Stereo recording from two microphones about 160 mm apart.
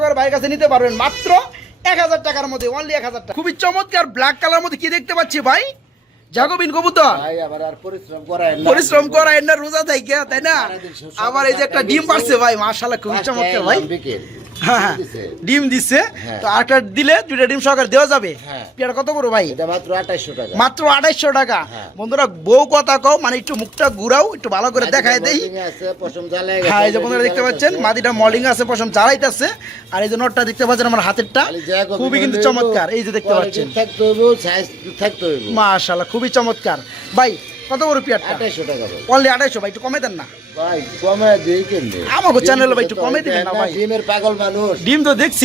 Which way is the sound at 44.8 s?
Centre (ahead or behind).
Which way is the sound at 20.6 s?
25° left (ahead or behind).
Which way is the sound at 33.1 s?
Centre (ahead or behind).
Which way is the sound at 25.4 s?
20° right (ahead or behind).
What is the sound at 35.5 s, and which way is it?
A man's voice, 35° left (ahead or behind).